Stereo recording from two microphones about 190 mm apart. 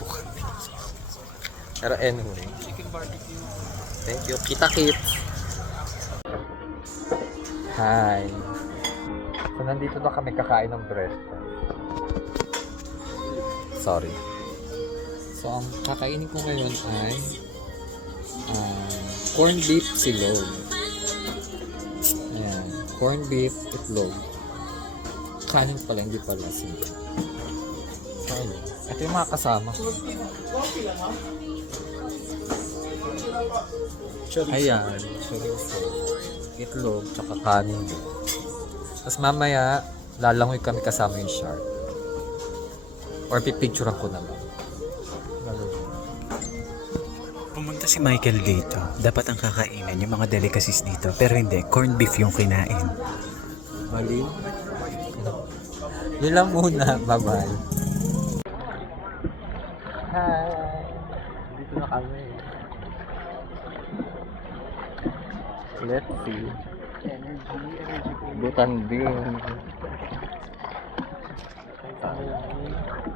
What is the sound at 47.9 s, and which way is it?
Speech, 60° left (ahead or behind).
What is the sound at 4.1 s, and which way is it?
Speech, 5° right (ahead or behind).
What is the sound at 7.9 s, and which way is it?
Speech, 90° right.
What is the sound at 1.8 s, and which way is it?
Speech, 10° right (ahead or behind).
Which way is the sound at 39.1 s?
Centre (ahead or behind).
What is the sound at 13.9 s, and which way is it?
Speech, 20° left (ahead or behind).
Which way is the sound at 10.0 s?
80° right.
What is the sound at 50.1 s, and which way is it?
Speech, 45° left (ahead or behind).